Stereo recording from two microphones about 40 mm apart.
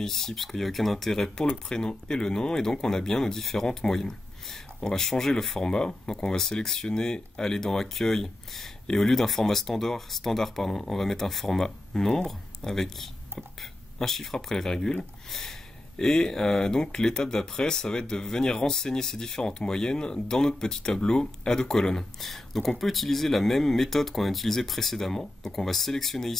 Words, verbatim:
ici parce qu'il n'y a aucun intérêt pour le prénom et le nom, et donc on a bien nos différentes moyennes. On va changer le format, donc on va sélectionner, aller dans Accueil, et au lieu d'un format standard, standard pardon, on va mettre un format nombre, avec hop, un chiffre après la virgule. Et euh, donc l'étape d'après, ça va être de venir renseigner ces différentes moyennes dans notre petit tableau à deux colonnes. Donc on peut utiliser la même méthode qu'on a utilisée précédemment, donc on va sélectionner ici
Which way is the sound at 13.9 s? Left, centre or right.
Centre.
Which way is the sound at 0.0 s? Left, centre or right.
Centre.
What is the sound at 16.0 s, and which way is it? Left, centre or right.
Speech, centre.